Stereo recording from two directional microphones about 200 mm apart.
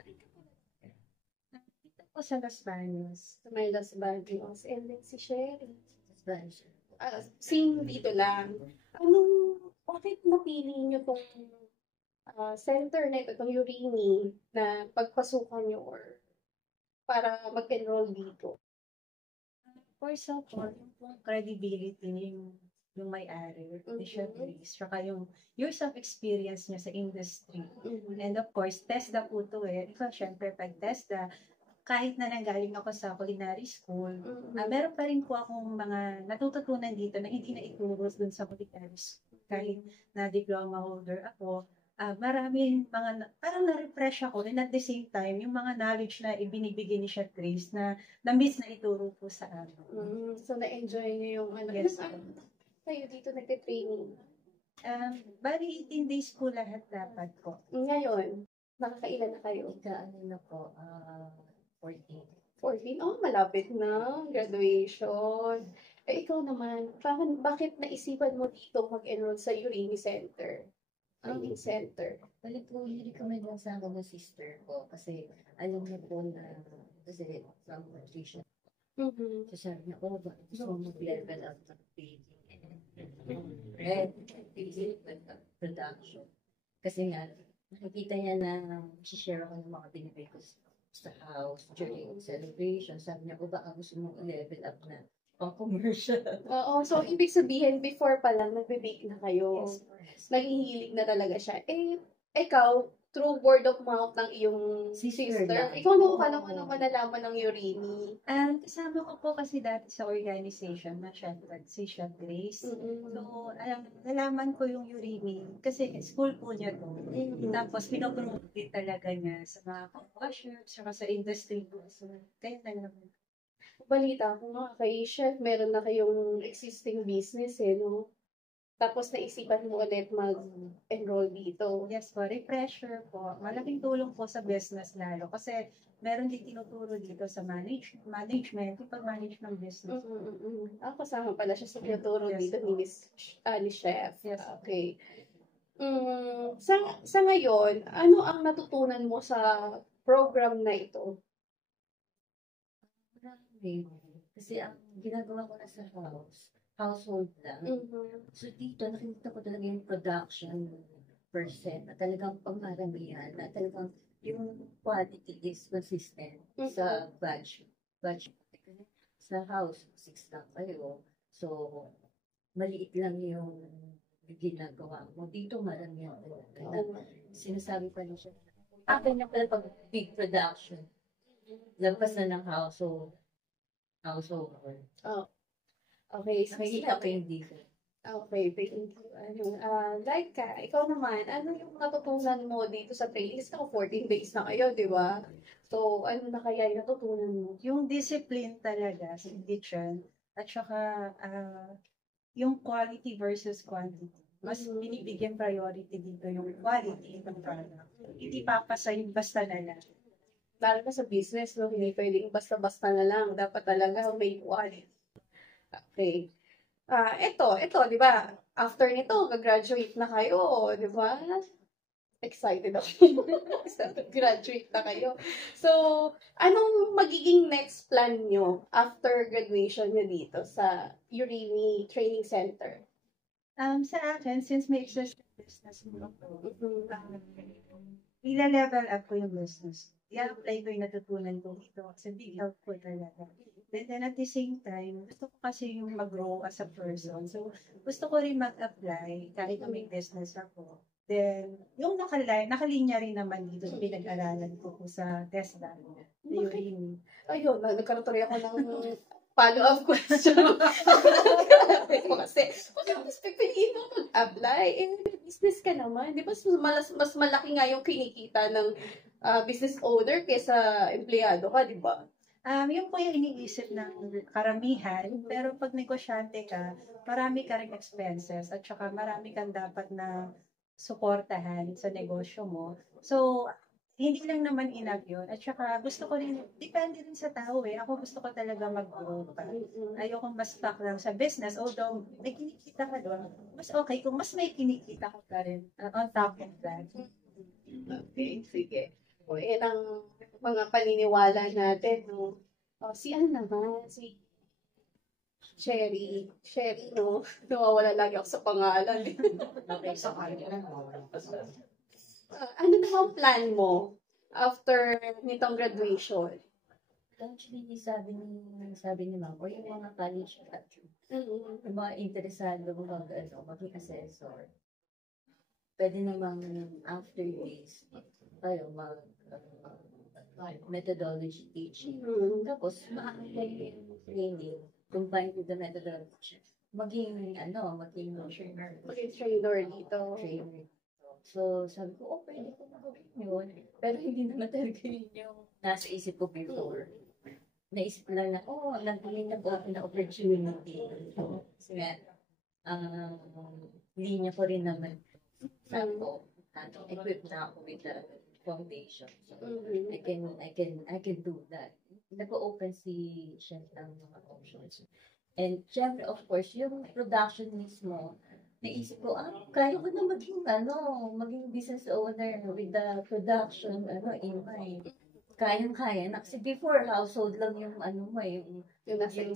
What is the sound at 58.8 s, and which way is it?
A woman's voice, 15° left (ahead or behind).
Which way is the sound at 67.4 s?
15° left (ahead or behind).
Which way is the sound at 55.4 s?
5° right (ahead or behind).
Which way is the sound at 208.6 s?
5° right (ahead or behind).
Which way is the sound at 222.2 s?
15° left (ahead or behind).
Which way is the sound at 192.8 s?
15° left (ahead or behind).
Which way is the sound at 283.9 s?
5° right (ahead or behind).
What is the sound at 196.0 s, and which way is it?
A woman's voice, 15° left (ahead or behind).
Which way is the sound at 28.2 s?
5° right (ahead or behind).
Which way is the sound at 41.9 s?
5° right (ahead or behind).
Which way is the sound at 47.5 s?
5° right (ahead or behind).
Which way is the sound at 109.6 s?
5° right (ahead or behind).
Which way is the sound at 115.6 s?
5° right (ahead or behind).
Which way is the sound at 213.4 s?
15° left (ahead or behind).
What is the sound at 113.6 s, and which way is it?
A woman's voice, 5° right (ahead or behind).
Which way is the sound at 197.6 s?
5° right (ahead or behind).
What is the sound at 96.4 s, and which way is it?
A woman's voice, 15° left (ahead or behind).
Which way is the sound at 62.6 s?
15° left (ahead or behind).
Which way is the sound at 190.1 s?
15° left (ahead or behind).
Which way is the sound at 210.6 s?
15° left (ahead or behind).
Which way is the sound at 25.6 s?
5° right (ahead or behind).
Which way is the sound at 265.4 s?
15° left (ahead or behind).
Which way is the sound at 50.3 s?
15° left (ahead or behind).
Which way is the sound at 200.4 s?
5° right (ahead or behind).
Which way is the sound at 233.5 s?
5° right (ahead or behind).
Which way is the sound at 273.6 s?
5° right (ahead or behind).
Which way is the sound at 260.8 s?
15° left (ahead or behind).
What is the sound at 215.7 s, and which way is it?
A woman's voice, 15° left (ahead or behind).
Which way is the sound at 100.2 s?
15° left (ahead or behind).